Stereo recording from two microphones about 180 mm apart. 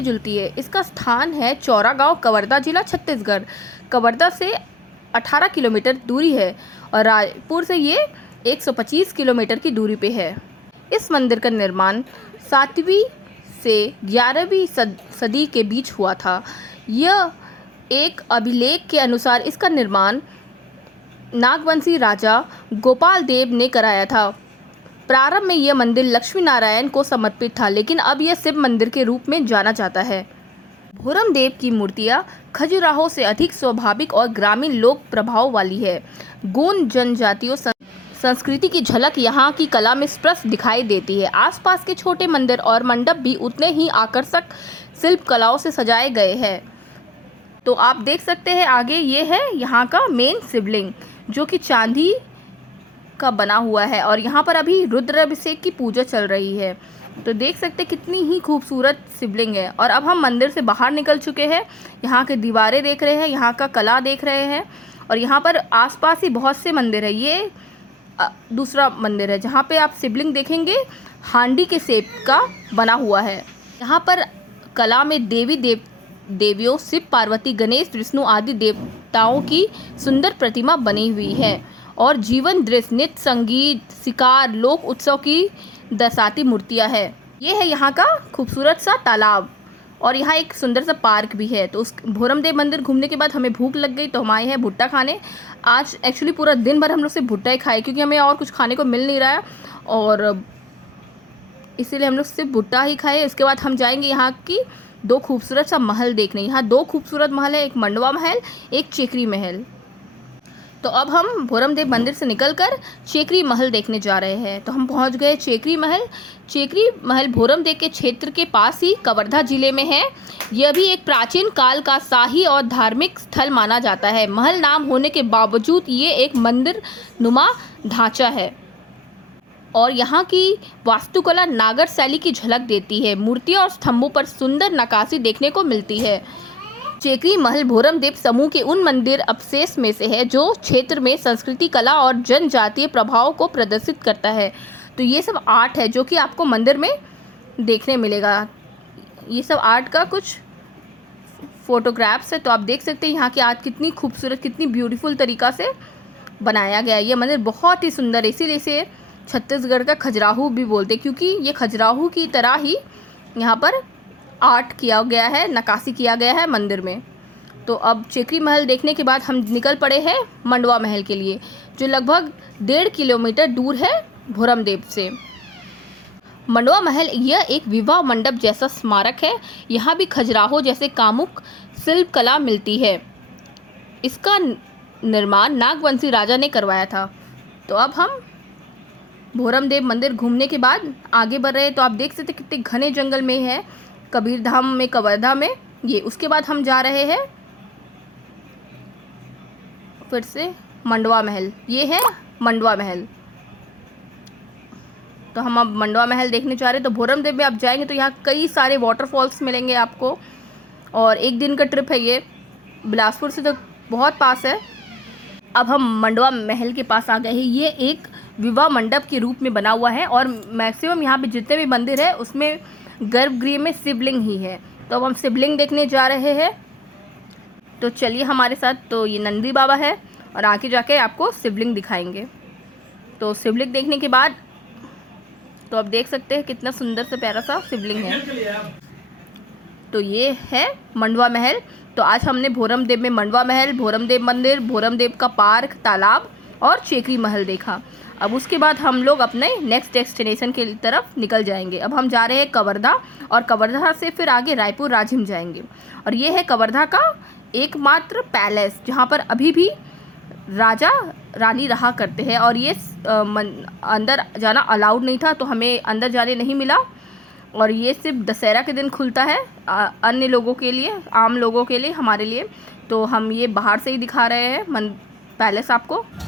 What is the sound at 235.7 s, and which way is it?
A woman's voice, 10° left (ahead or behind).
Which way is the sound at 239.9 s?
15° left (ahead or behind).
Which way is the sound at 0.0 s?
15° left (ahead or behind).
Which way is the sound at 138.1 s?
10° left (ahead or behind).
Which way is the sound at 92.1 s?
15° left (ahead or behind).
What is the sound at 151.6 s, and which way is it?
A woman's voice, 15° left (ahead or behind).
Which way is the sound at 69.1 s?
15° left (ahead or behind).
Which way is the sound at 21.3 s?
20° left (ahead or behind).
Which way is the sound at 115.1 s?
15° left (ahead or behind).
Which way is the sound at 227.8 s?
10° left (ahead or behind).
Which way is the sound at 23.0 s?
20° left (ahead or behind).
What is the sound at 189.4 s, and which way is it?
A woman's voice, 15° left (ahead or behind).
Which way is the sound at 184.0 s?
25° left (ahead or behind).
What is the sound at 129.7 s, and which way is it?
A woman's voice, 20° left (ahead or behind).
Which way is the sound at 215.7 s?
Centre (ahead or behind).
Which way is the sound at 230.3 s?
15° left (ahead or behind).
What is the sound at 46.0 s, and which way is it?
Speech, 15° left (ahead or behind).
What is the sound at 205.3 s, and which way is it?
A woman's voice, 10° left (ahead or behind).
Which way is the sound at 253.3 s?
15° left (ahead or behind).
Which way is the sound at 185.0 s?
25° left (ahead or behind).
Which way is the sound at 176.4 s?
20° left (ahead or behind).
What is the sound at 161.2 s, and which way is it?
A woman's voice, 20° left (ahead or behind).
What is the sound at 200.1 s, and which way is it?
A woman's voice, 15° left (ahead or behind).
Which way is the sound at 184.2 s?
25° left (ahead or behind).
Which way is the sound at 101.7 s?
20° left (ahead or behind).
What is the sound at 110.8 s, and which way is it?
A woman's voice, 20° left (ahead or behind).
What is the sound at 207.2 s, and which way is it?
A woman's voice, 15° left (ahead or behind).